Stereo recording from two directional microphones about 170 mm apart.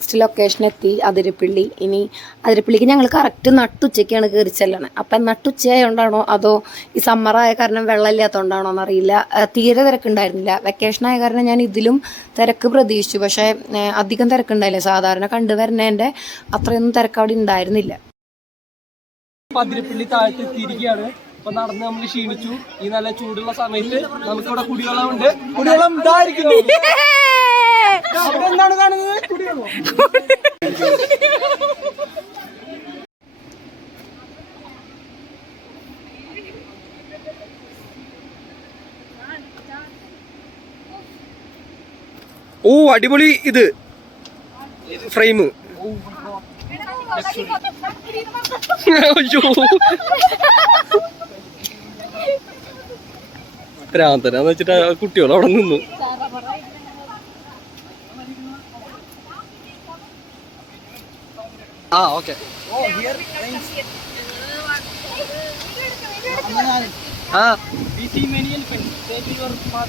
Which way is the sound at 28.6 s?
70° left (ahead or behind).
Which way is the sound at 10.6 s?
10° right (ahead or behind).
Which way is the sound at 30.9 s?
35° right (ahead or behind).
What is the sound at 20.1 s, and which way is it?
Speech, 5° right (ahead or behind).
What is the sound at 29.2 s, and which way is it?
Speech, 10° left (ahead or behind).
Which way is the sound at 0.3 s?
25° right (ahead or behind).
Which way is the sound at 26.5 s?
5° left (ahead or behind).